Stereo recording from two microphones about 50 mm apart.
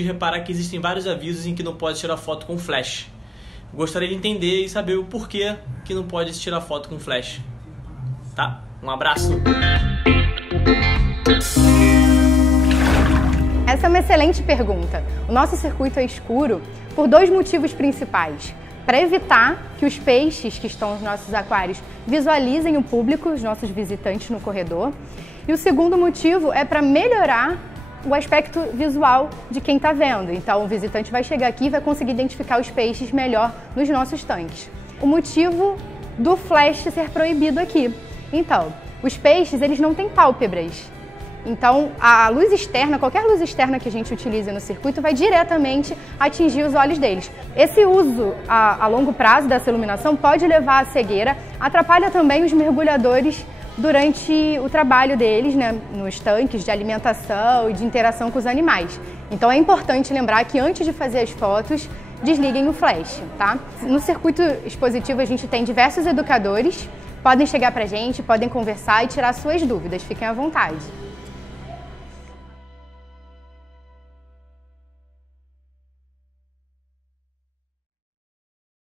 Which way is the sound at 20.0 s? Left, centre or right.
Left.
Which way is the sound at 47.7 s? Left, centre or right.
Left.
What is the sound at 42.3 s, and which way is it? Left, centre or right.
A woman's voice, centre.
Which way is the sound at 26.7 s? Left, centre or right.
Centre.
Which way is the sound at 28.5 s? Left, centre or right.
Left.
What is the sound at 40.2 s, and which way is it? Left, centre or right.
A woman's voice, centre.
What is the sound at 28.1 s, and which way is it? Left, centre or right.
A woman's voice, left.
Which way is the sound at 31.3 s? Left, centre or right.
Left.